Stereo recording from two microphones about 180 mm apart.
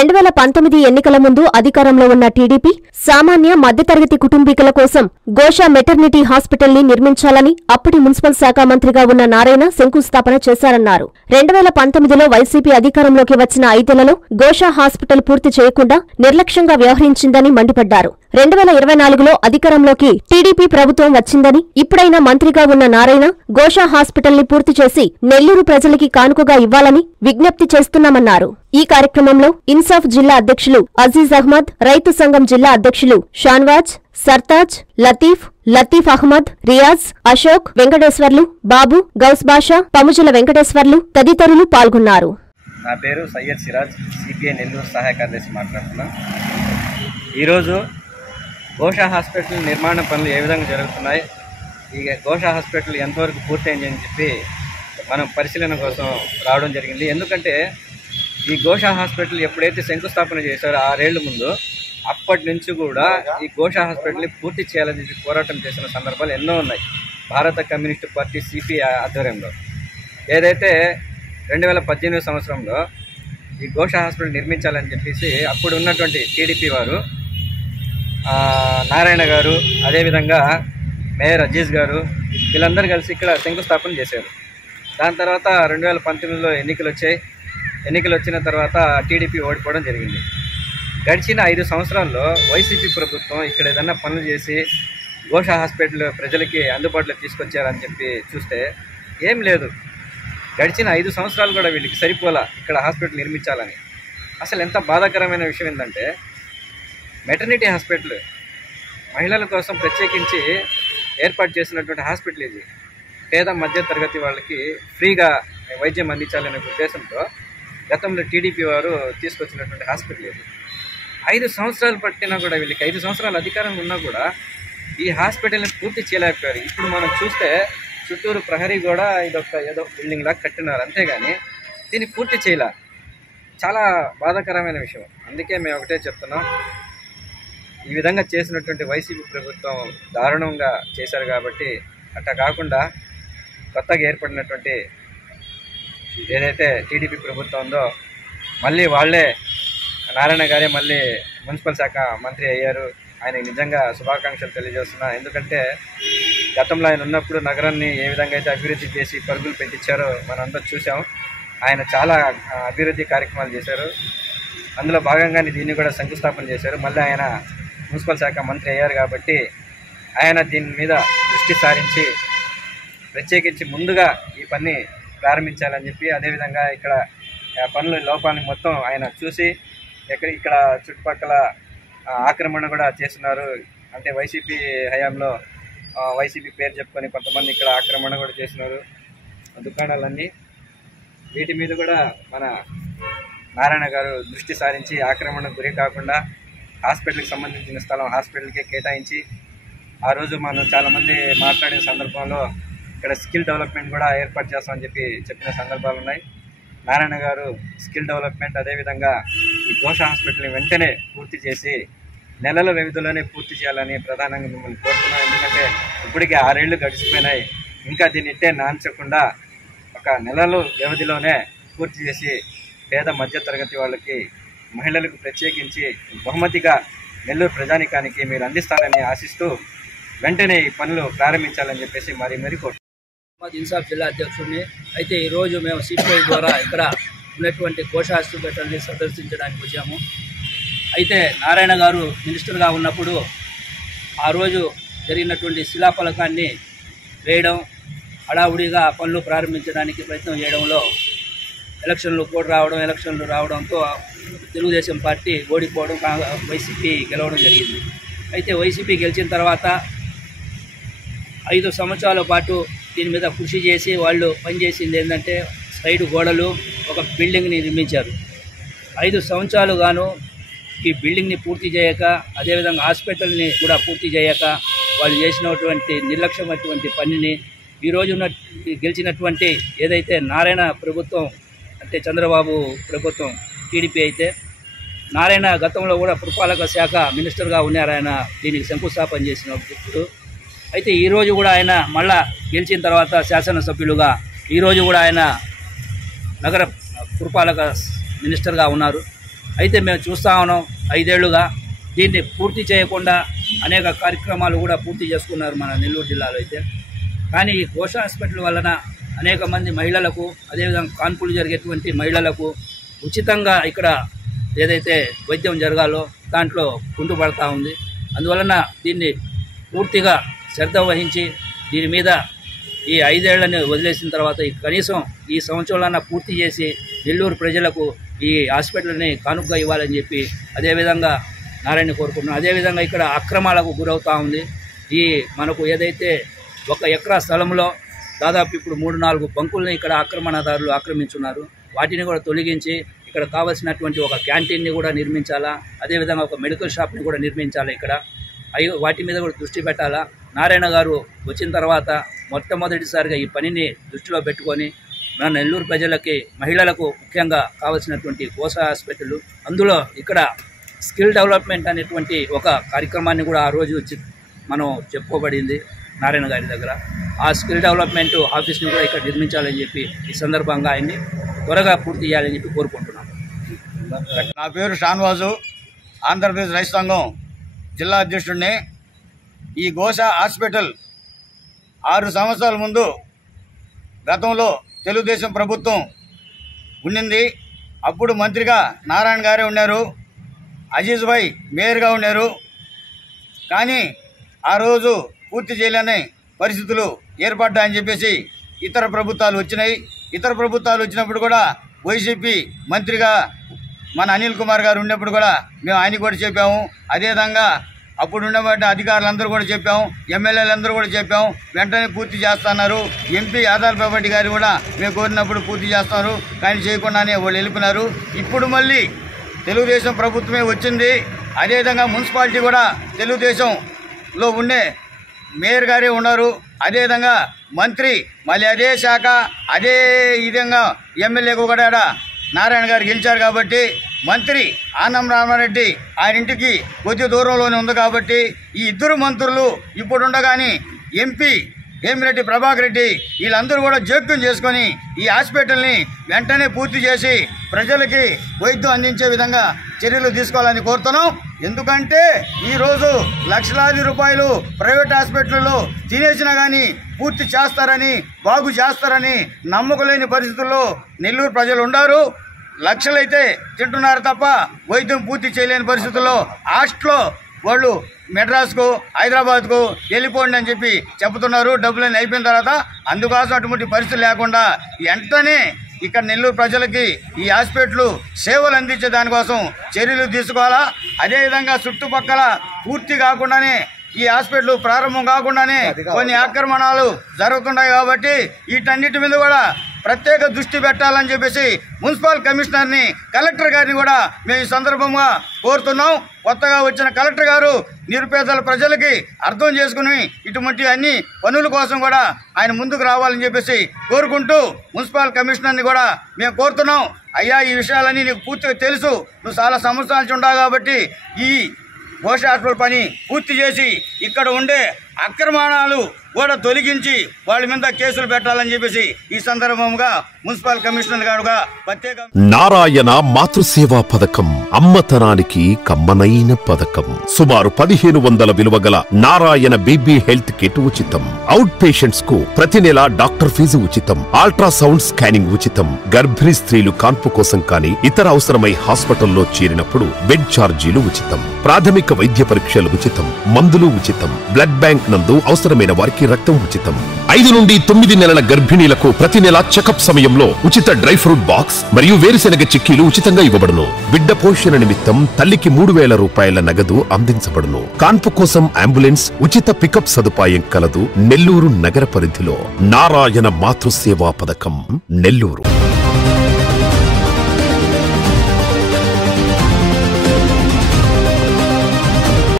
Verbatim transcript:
రెండు వేల పంతొమ్మిది ఎన్నికల ముందు అధికారంలో ఉన్న టీడీపీ సామాన్య మధ్యతరగతి కుటుంబీకుల కోసం గోషా మెటర్నిటీ హాస్పిటల్ ని నిర్మించాలని అప్పటి మున్సిపల్ శాఖ మంత్రిగా ఉన్న నారాయణ శంకుస్థాపన చేశారన్నారు. రెండు వేల పంతొమ్మిదిలో వైసీపీ అధికారంలోకి వచ్చిన ఐదేళ్లలో గోషా హాస్పిటల్ పూర్తి చేయకుండా నిర్లక్ష్యంగా వ్యవహరించిందని మండిపడ్డారు. రెండు వేల ఇరవై నాలుగులో అధికారంలోకి టీడీపీ ప్రభుత్వం వచ్చిందని, ఇప్పుడైనా మంత్రిగా ఉన్న నారాయణ గోషా హాస్పిటల్ ని పూర్తి చేసి నెల్లూరు ప్రజలకి కానుకగా ఇవ్వాలని విజ్ఞప్తి చేస్తున్నామన్నారు. ఈ కార్యక్రమంలో ఇన్సాఫ్ జిల్లా అధ్యక్షులు అజీజ్ అహ్మద్, రైతు సంఘం జిల్లా అధ్యక్షులు షాన్వాజ్, సర్తాజ్, లతీఫ్, లతీఫ్ అహ్మద్, రియాజ్, అశోక్, వెంకటేశ్వర్లు, బాబు, గౌస్ బాషా, పముజల వెంకటేశ్వర్లు తదితరులు పాల్గొన్నారు. నా పేరు సయ్యద్ సిరాజ్, సిపిఐ నెల్లూరు సహాయ కార్యదర్శి మాట్లాడుతున్నా. ఈరోజు గోషా హాస్పిటల్ నిర్మాణ పనులు ఏ విధంగా జరుగుతున్నాయి, ఈ గోషా హాస్పిటల్ ఎంతవరకు పూర్తయింది అని చెప్పి మనం పరిశీలన కోసం రావడం జరిగింది. ఎందుకంటే ఈ గోషా హాస్పిటల్ ఎప్పుడైతే శంకుస్థాపన చేశారో ఆరేళ్ల ముందు, అప్పటి నుంచి కూడా ఈ గోషా హాస్పిటల్ని పూర్తి చేయాలని చెప్పి పోరాటం చేసిన సందర్భాలు ఎన్నో ఉన్నాయి. భారత కమ్యూనిస్టు పార్టీ సిపిఐ ఆధ్వర్యంలో ఏదైతే రెండు వేల పద్దెనిమిది సంవత్సరంలో ఈ గోషా హాస్పిటల్ నిర్మించాలని చెప్పేసి అప్పుడు ఉన్నటువంటి టీడీపీ వారు, నారాయణ గారు, అదేవిధంగా మేయర్ అజీజ్ గారు వీళ్ళందరూ కలిసి ఇక్కడ శంకుస్థాపన చేశారు. దాని తర్వాత రెండు వేల పంతొమ్మిదిలో ఎన్నికలు వచ్చాయి. ఎన్నికలు వచ్చిన తర్వాత టీడీపీ ఓడిపోవడం జరిగింది. గడిచిన ఐదు సంవత్సరాల్లో వైసీపీ ప్రభుత్వం ఇక్కడ ఏదన్నా పనులు చేసి గోషా హాస్పిటల్ ప్రజలకి అందుబాటులో తీసుకొచ్చారని చెప్పి చూస్తే ఏం లేదు. గడిచిన ఐదు సంవత్సరాలు కూడా వీళ్ళకి సరిపోలా ఇక్కడ హాస్పిటల్ నిర్మించాలని. అసలు ఎంత బాధాకరమైన విషయం ఏంటంటే, మెటర్నిటీ హాస్పిటల్ మహిళల కోసం ప్రత్యేకించి ఏర్పాటు చేసినటువంటి హాస్పిటల్ ఇది. పేద మధ్య తరగతి వాళ్ళకి ఫ్రీగా వైద్యం అందించాలనే ఉద్దేశంతో గతంలో టీడీపీ వారు తీసుకొచ్చినటువంటి హాస్పిటల్ ఇది. ఐదు సంవత్సరాలు పట్టినా కూడా వీళ్ళకి ఐదు సంవత్సరాల అధికారం ఉన్నా కూడా ఈ హాస్పిటల్ని పూర్తి చేయలేకపోయారు. ఇప్పుడు మనం చూస్తే చుట్టూరు ప్రహరీ కూడా ఇదొక ఏదో బిల్డింగ్ లాగా కట్టినారు, అంతేగాని దీన్ని పూర్తి చేయలే. చాలా బాధాకరమైన విషయం. అందుకే మేము ఒకటే చెప్తున్నాం, ఈ విధంగా చేసినటువంటి వైసీపీ ప్రభుత్వం దారుణంగా చేశారు. కాబట్టి అట్లా కాకుండా కొత్తగా ఏర్పడినటువంటి ఏదైతే టీడీపీ ప్రభుత్వం ఉందో, మళ్ళీ వాళ్ళే నారాయణ గారే మళ్ళీ మున్సిపల్ శాఖ మంత్రి అయ్యారు. ఆయనకి నిజంగా శుభాకాంక్షలు తెలియజేస్తున్నా. ఎందుకంటే గతంలో ఆయన ఉన్నప్పుడు నగరాన్ని ఏ విధంగా అయితే అభివృద్ధి చేసి పరుగులు పెట్టించారో మనం అందరూ చూసాం. ఆయన చాలా అభివృద్ధి కార్యక్రమాలు చేశారు. అందులో భాగంగానే దీన్ని కూడా శంకుస్థాపన చేశారు. మళ్ళీ ఆయన మున్సిపల్ శాఖ మంత్రి అయ్యారు. కాబట్టి ఆయన దీని మీద దృష్టి సారించి ప్రత్యేకించి ముందుగా ఈ పని ప్రారంభించాలని చెప్పి, అదేవిధంగా ఇక్కడ పనుల లోపాన్ని మొత్తం ఆయన చూసి, ఎక్కడ ఇక్కడ చుట్టుపక్కల ఆక్రమణ కూడా చేస్తున్నారు. అంటే వైసీపీ హయాంలో వైసీపీ పేరు చెప్పుకొని కొంతమంది ఇక్కడ ఆక్రమణ కూడా చేస్తున్నారు దుకాణాలన్నీ. వీటి మీద కూడా మన నారాయణ గారు దృష్టి సారించి ఆక్రమణకు గురి కాకుండా హాస్పిటల్కి సంబంధించిన స్థలం హాస్పిటల్కే కేటాయించి, ఆ రోజు మనం చాలామంది మాట్లాడిన సందర్భంలో ఇక్కడ స్కిల్ డెవలప్మెంట్ కూడా ఏర్పాటు చేస్తామని చెప్పి చెప్పిన సందర్భాలు ఉన్నాయి. నారాయణ గారు స్కిల్ డెవలప్మెంట్, అదేవిధంగా ఈ గోషా హాస్పిటల్ని వెంటనే పూర్తి చేసి నెలల వ్యవధిలోనే పూర్తి చేయాలని ప్రధానంగా మిమ్మల్ని కోరుతున్నాం. ఎందుకంటే ఇప్పటికే ఆరేళ్లు గడిచిపోయినాయి. ఇంకా దీన్ని ఇట్టే నాంచకుండా ఒక నెలల వ్యవధిలోనే పూర్తి చేసి పేద మధ్య తరగతి వాళ్ళకి, మహిళలకు ప్రత్యేకించి బహుమతిగా నెల్లూరు ప్రజానికానికి మీరు అందిస్తారని ఆశిస్తూ వెంటనే ఈ పనులు ప్రారంభించాలని చెప్పేసి మరీ మరీ కోరుతున్నాం. ఇన్సాఫ్ జిల్లా అధ్యక్షుడిని. అయితే ఈరోజు మేము సిపిఐ ద్వారా ఇక్కడ ఉన్నటువంటి గోషా హాస్పిటల్ని సందర్శించడానికి వచ్చాము. అయితే నారాయణ గారు మినిస్టర్గా ఉన్నప్పుడు ఆ రోజు జరిగినటువంటి శిలాఫలకాన్ని వేయడం, హడావుడిగా పనులు ప్రారంభించడానికి ప్రయత్నం చేయడంలో ఎలక్షన్లు కూడా రావడం ఎలక్షన్లు రావడంతో తెలుగుదేశం పార్టీ ఓడిపోవడం, వైసీపీ గెలవడం జరిగింది. అయితే వైసీపీ గెలిచిన తర్వాత ఐదు సంవత్సరాల పాటు దీని మీద కృషి చేసి వాళ్ళు పనిచేసింది ఏంటంటే సైడ్ గోడలు, ఒక బిల్డింగ్ని నిర్మించారు. ఐదు సంవత్సరాలు గాను ఈ బిల్డింగ్ని పూర్తి చేయక, అదేవిధంగా హాస్పిటల్ని కూడా పూర్తి చేయక వాళ్ళు చేసినటువంటి నిర్లక్ష్యమైనటువంటి పనిని ఈరోజు ఉన్న గెలిచినటువంటి ఏదైతే నారాయణ ప్రభుత్వం అంటే చంద్రబాబు ప్రభుత్వం టీడీపీ అయితే, నారాయణ గతంలో కూడా పురపాలక శాఖ మినిస్టర్గా ఉన్నారు. ఆయన దీనికి శంకుస్థాపన చేసినప్పుడు అయితే ఈరోజు కూడా ఆయన మళ్ళా గెలిచిన తర్వాత శాసనసభ్యులుగా ఈరోజు కూడా ఆయన నగర పురపాలక మినిస్టర్గా ఉన్నారు. అయితే మేము చూస్తూ ఉన్నాం ఐదేళ్లుగా దీన్ని పూర్తి చేయకుండా అనేక కార్యక్రమాలు కూడా పూర్తి చేసుకున్నారు మన నెల్లూరు జిల్లాలో. అయితే కానీ ఈ ఘోష హాస్పిటల్ వలన అనేక మంది మహిళలకు, అదేవిధంగా కాన్పులు జరిగేటువంటి మహిళలకు ఉచితంగా ఇక్కడ ఏదైతే వైద్యం జరగాలో దాంట్లో కుంటుపడతా ఉంది. అందువలన దీన్ని పూర్తిగా శ్రద్ధ వహించి దీని మీద ఈ ఐదేళ్లని వదిలేసిన తర్వాత కనీసం ఈ సంవత్సరాలన్నా పూర్తి చేసి నెల్లూరు ప్రజలకు ఈ హాస్పిటల్ని కానుకగా ఇవ్వాలని చెప్పి అదేవిధంగా నారాయణ కోరుకుంటున్నాం. అదేవిధంగా ఇక్కడ అక్రమాలకు గురవుతూ ఉంది. ఈ మనకు ఏదైతే ఒక ఎకరా స్థలంలో దాదాపు ఇప్పుడు మూడు నాలుగు బంకుల్ని ఇక్కడ ఆక్రమణదారులు ఆక్రమించున్నారు. వాటిని కూడా తొలగించి ఇక్కడ కావాల్సినటువంటి ఒక క్యాంటీన్ని కూడా నిర్మించాలా, అదేవిధంగా ఒక మెడికల్ షాప్ని కూడా నిర్మించాలా. ఇక్కడ అవి వాటి మీద కూడా దృష్టి పెట్టాలా. నారాయణ గారు వచ్చిన తర్వాత మొట్టమొదటిసారిగా ఈ పనిని దృష్టిలో పెట్టుకొని మన నెల్లూరు ప్రజలకి, మహిళలకు ముఖ్యంగా కావాల్సినటువంటి ఘోష హాస్పిటల్, అందులో ఇక్కడ స్కిల్ డెవలప్మెంట్ అనేటువంటి ఒక కార్యక్రమాన్ని కూడా ఆ రోజు మనం చెప్పుకోబడింది నారాయణ గారి దగ్గర. ఆ స్కిల్ డెవలప్మెంట్ ఆఫీస్ని కూడా ఇక్కడ నిర్మించాలని చెప్పి ఈ సందర్భంగా ఆయన్ని త్వరగా పూర్తి చేయాలని చెప్పి కోరుకుంటున్నాను. నా పేరు షాన్వాజు, ఆంధ్రప్రదేశ్ రైతు సంఘం జిల్లా అధ్యక్షుడిని. ఈ ఘోష హాస్పిటల్ ఆరు సంవత్సరాల ముందు గతంలో తెలుగుదేశం ప్రభుత్వం ఉండింది. అప్పుడు మంత్రిగా నారాయణ గారే ఉన్నారు, అజీజ్ భాయ్ మేయర్గా ఉన్నారు. కానీ ఆ రోజు పూర్తి చేయలేని పరిస్థితులు ఏర్పడ్డాయని చెప్పేసి ఇతర ప్రభుత్వాలు వచ్చినాయి. ఇతర ప్రభుత్వాలు వచ్చినప్పుడు కూడా వైసీపీ మంత్రిగా మన అనిల్ కుమార్ గారు ఉన్నప్పుడు కూడా మేము ఆయన కూడా చెప్పాము. అదేవిధంగా అప్పుడు ఉన్నటువంటి అధికారులందరూ కూడా చెప్పాము, ఎమ్మెల్యేలందరూ కూడా చెప్పాము, వెంటనే పూర్తి చేస్తున్నారు. ఎంపీ ఆదాల్ బాపట్టి గారు కూడా మేము కోరినప్పుడు పూర్తి చేస్తున్నారు, కానీ చేయకుండానే వాళ్ళు వెళ్ళిపోయినారు. ఇప్పుడు మళ్ళీ తెలుగుదేశం ప్రభుత్వమే వచ్చింది. అదేవిధంగా మున్సిపాలిటీ కూడా తెలుగుదేశంలో ఉండే మేయర్ గారే ఉన్నారు. అదేవిధంగా మంత్రి మళ్ళీ అదే శాఖ అదే విధంగా ఎమ్మెల్యేకు కూడా నారాయణ గారు గెలిచారు కాబట్టి మంత్రి ఆనం రామారెడ్డి ఆయన ఇంటికి కొద్ది దూరంలోనే ఉంది కాబట్టి ఈ ఇద్దరు మంత్రులు ఇప్పుడుండగానే ఎంపీ వేమిరెడ్డి ప్రభాకర్ రెడ్డి వీళ్ళందరూ కూడా జోక్యం చేసుకొని ఈ హాస్పిటల్ని వెంటనే పూర్తి చేసి ప్రజలకి వైద్యం అందించే విధంగా చర్యలు తీసుకోవాలని కోరుతున్నాం. ఎందుకంటే ఈరోజు లక్షలాది రూపాయలు ప్రైవేట్ హాస్పిటల్లో తినేసినా కానీ పూర్తి చేస్తారని, బాగు చేస్తారని నమ్మకలేని పరిస్థితుల్లో నెల్లూరు ప్రజలు ఉన్నారు. లక్షలైతే తింటున్నారు తప్ప వైద్యం పూర్తి చేయలేని పరిస్థితుల్లో హాస్టల్లో వాళ్ళు మెడ్రాస్కు, హైదరాబాద్కు వెళ్ళిపోండి అని చెప్పి చెబుతున్నారు డబ్బులన్నీ అయిపోయిన తర్వాత. అందుకోసం అటువంటి పరిస్థితి లేకుండా వెంటనే ఇక్కడ నెల్లూరు ప్రజలకి ఈ హాస్పిటల్ సేవలు అందించే దానికోసం చర్యలు తీసుకోవాలా. అదేవిధంగా చుట్టుపక్కల పూర్తి కాకుండానే ఈ హాస్పిటల్ ప్రారంభం కాకుండానే కొన్ని ఆక్రమణాలు జరుగుతున్నాయి కాబట్టి వీటన్నిటి మీద కూడా ప్రత్యేక దృష్టి పెట్టాలని చెప్పేసి మున్సిపల్ కమిషనర్ని, కలెక్టర్ గారిని కూడా మేము ఈ సందర్భంగా కోరుతున్నాం. కొత్తగా వచ్చిన కలెక్టర్ గారు నిరుపేదల ప్రజలకి అర్థం చేసుకుని ఇటువంటి అన్ని పనుల కోసం కూడా ఆయన ముందుకు రావాలని చెప్పేసి కోరుకుంటూ మున్సిపల్ కమిషనర్ని కూడా మేము కోరుతున్నాం. అయ్యా, ఈ విషయాలన్నీ నీకు పూర్తిగా తెలుసు, నువ్వు చాలా సంవత్సరాల నుంచి ఉన్నావు కాబట్టి ఈ ఘోష హాస్పిటల్ పని పూర్తి చేసి ఇక్కడ ఉండే అక్రమాణాలు కూడా తొలగించి వాళ్ళ మీద కేసులు పెట్టాలని చెప్పేసి ఈ సందర్భంగా మున్సిపల్ కమిషనర్ గారుగా ప్రత్యేక నారాయణ మాతృసేవా పథకం అమ్మతనానికి కమ్మనైన పథకం. సుమారు పదిహేను వందల విలువ గల నారాయణ బేబీ హెల్త్ కిట్ ఉచితం. అవుట్ పేషెంట్స్ కు ప్రతి నెల డాక్టర్ ఫీజు ఉచితం. అల్ట్రాసౌండ్ స్కానింగ్ ఉచితం. గర్భిణీ స్త్రీలు కాన్పు కోసం కానీ ఇతర అవసరమై హాస్పిటల్లో చేరినప్పుడు బెడ్ ఛార్జీలు ఉచితం. ప్రాథమిక వైద్య పరీక్షలు ఉచితం. మందులు ఉచితం. బ్లడ్ బ్యాంక్ నందు అవసరమైన వారికి రక్తం ఉచితం. ఐదు నుండి తొమ్మిది నెలల గర్భిణీలకు ప్రతి నెల చెకప్ సమయంలో ఉచిత డ్రై ఫ్రూట్ బాక్స్ మరియు వేరుశెనగ చిక్కీలు ఉచితంగా ఇవ్వబడును. బిడ్డ పోషణ నిమిత్తం తల్లికి మూడు వేల రూపాయల నగదు అందించబడును. కాన్పు కోసం అంబులెన్స్ ఉచిత పికప్ సదుపాయం కలదు. నెల్లూరు నగర పరిధిలో నారాయణ మాతృసేవా పథకం నెల్లూరు.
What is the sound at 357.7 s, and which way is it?
A man's voice, centre (ahead or behind).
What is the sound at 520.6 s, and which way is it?
A man's voice, centre (ahead or behind).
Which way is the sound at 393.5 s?
Centre (ahead or behind).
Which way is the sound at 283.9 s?
5° left (ahead or behind).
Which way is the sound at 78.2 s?
Centre (ahead or behind).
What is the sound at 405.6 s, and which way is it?
A man's voice, centre (ahead or behind).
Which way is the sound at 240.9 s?
5° right (ahead or behind).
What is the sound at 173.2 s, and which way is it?
Speech, centre (ahead or behind).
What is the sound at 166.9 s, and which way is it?
Speech, centre (ahead or behind).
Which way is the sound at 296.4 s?
5° left (ahead or behind).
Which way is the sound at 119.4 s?
Centre (ahead or behind).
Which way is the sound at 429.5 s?
Centre (ahead or behind).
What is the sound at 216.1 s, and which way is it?
A man's voice, 5° right (ahead or behind).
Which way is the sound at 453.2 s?
20° right (ahead or behind).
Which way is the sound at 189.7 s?
50° left (ahead or behind).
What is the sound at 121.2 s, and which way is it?
Speech, centre (ahead or behind).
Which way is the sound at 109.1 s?
Centre (ahead or behind).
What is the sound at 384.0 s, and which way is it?
A man's voice, 5° right (ahead or behind).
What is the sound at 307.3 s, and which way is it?
Speech, 10° left (ahead or behind).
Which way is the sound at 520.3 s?
20° left (ahead or behind).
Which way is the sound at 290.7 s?
Centre (ahead or behind).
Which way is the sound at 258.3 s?
5° left (ahead or behind).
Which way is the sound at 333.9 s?
5° left (ahead or behind).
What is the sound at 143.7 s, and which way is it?
A man's voice, centre (ahead or behind).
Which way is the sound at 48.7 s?
Centre (ahead or behind).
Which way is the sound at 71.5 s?
Centre (ahead or behind).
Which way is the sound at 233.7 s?
5° left (ahead or behind).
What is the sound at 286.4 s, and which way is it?
Speech, centre (ahead or behind).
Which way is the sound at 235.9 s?
15° left (ahead or behind).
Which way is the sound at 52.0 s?
5° left (ahead or behind).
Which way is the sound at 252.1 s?
5° left (ahead or behind).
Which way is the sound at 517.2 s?
5° right (ahead or behind).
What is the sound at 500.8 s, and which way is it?
A man's voice, 5° right (ahead or behind).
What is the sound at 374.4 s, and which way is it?
A man's voice, 5° right (ahead or behind).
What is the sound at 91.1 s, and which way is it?
Speech, centre (ahead or behind).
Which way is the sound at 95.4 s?
Centre (ahead or behind).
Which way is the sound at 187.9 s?
10° left (ahead or behind).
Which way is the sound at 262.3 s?
5° left (ahead or behind).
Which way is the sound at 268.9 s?
5° left (ahead or behind).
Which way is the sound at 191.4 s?
60° left (ahead or behind).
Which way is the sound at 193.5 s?
Centre (ahead or behind).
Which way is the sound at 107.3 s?
Centre (ahead or behind).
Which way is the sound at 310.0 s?
5° left (ahead or behind).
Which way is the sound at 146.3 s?
Centre (ahead or behind).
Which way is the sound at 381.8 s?
Centre (ahead or behind).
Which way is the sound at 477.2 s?
Centre (ahead or behind).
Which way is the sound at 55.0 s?
5° left (ahead or behind).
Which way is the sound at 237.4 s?
5° left (ahead or behind).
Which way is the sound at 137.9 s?
Centre (ahead or behind).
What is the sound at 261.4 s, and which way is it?
Speech, 5° left (ahead or behind).